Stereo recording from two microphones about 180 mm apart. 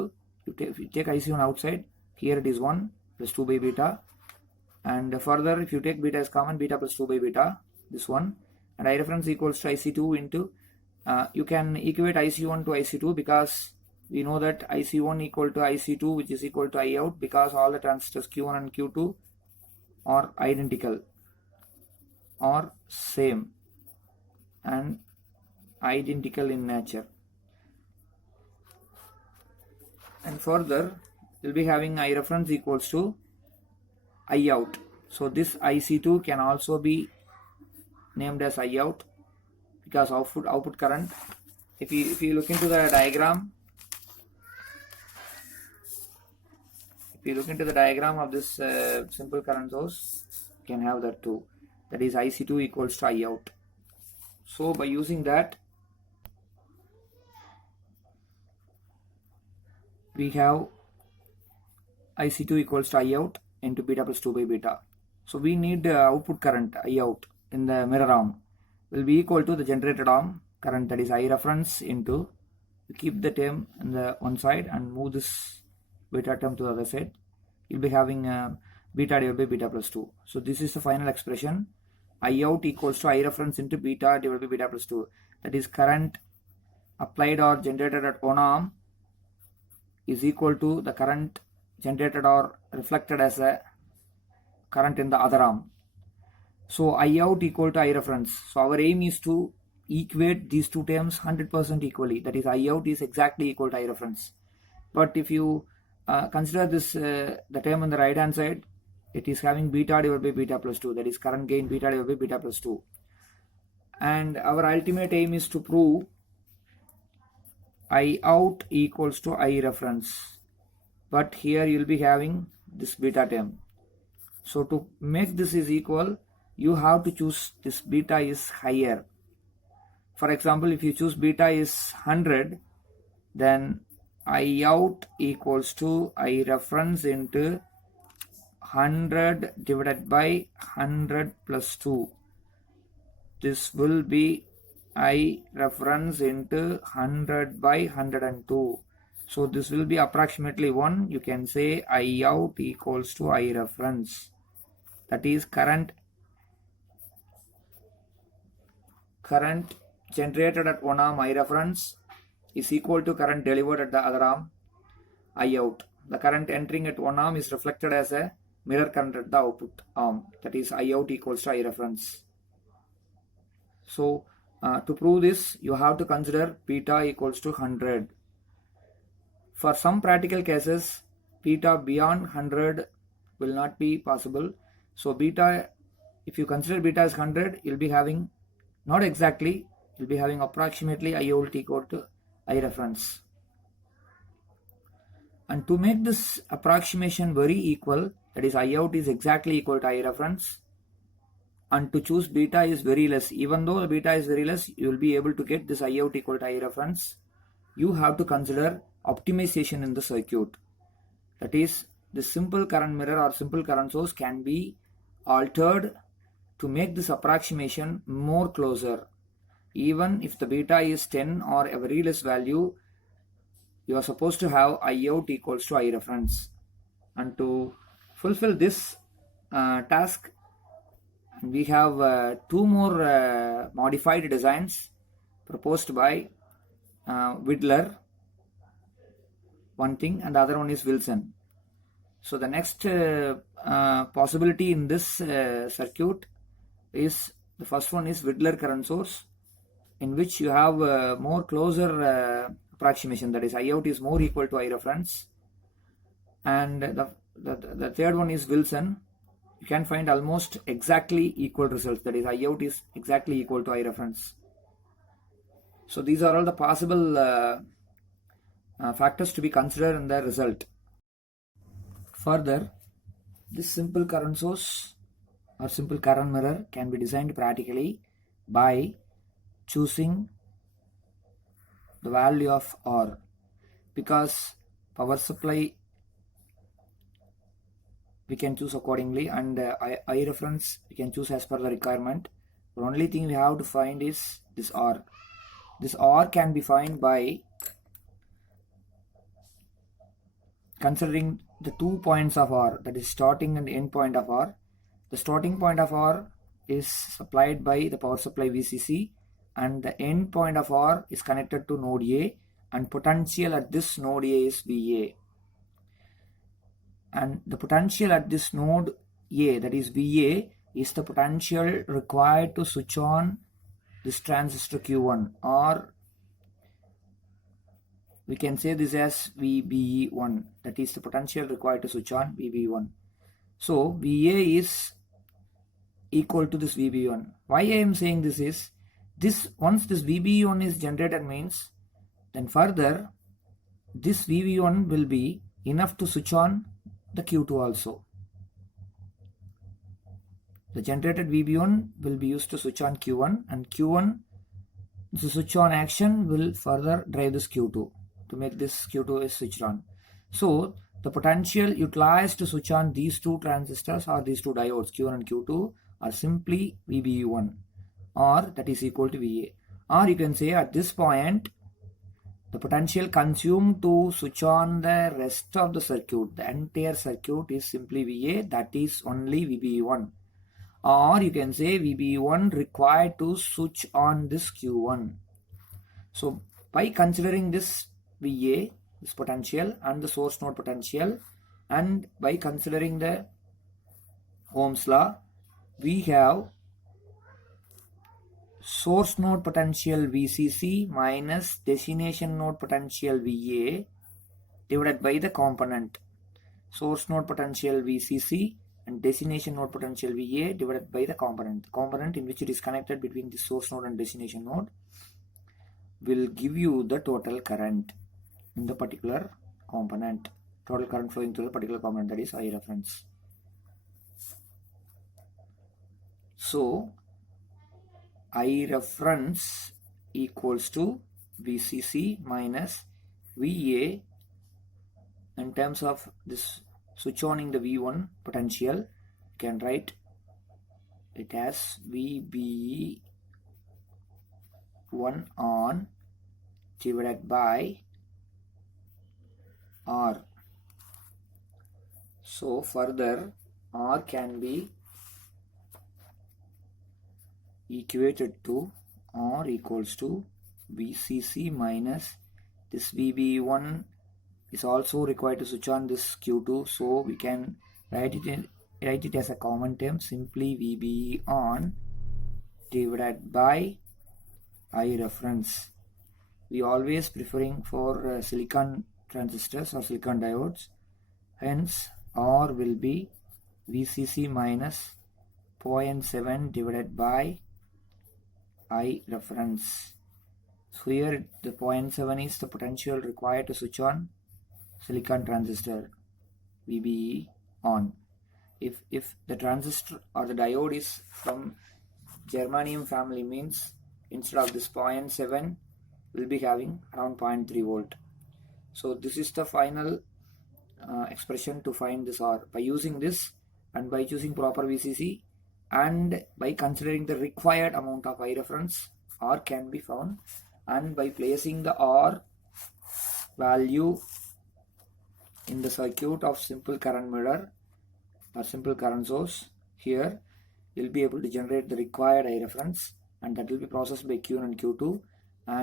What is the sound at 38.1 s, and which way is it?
Speech, 35° left (ahead or behind).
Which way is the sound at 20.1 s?
35° left (ahead or behind).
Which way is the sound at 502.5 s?
40° left (ahead or behind).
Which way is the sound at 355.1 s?
35° left (ahead or behind).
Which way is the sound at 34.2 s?
40° left (ahead or behind).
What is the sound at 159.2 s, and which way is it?
Speech, 40° left (ahead or behind).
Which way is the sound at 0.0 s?
35° left (ahead or behind).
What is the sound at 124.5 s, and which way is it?
Speech, 35° left (ahead or behind).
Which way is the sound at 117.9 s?
35° left (ahead or behind).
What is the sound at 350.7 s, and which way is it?
Speech, 40° left (ahead or behind).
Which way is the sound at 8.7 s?
40° left (ahead or behind).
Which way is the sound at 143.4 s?
35° left (ahead or behind).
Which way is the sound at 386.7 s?
40° left (ahead or behind).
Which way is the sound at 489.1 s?
40° left (ahead or behind).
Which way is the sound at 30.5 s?
40° left (ahead or behind).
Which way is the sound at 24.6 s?
35° left (ahead or behind).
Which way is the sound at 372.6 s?
40° left (ahead or behind).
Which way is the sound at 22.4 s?
35° left (ahead or behind).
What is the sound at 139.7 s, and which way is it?
Speech, 35° left (ahead or behind).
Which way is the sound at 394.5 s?
40° left (ahead or behind).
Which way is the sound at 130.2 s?
35° left (ahead or behind).